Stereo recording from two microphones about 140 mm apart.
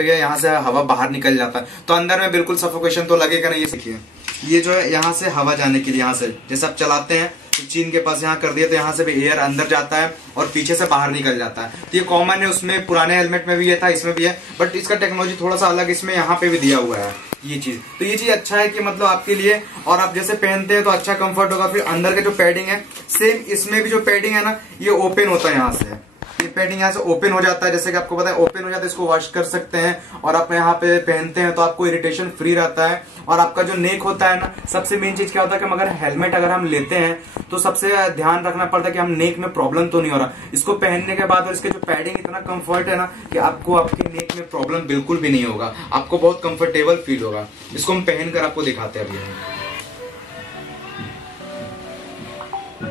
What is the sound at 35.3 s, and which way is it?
A man's voice, 20° right (ahead or behind).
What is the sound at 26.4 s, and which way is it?
Speech, 20° right (ahead or behind).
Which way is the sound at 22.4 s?
15° left (ahead or behind).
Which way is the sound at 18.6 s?
10° left (ahead or behind).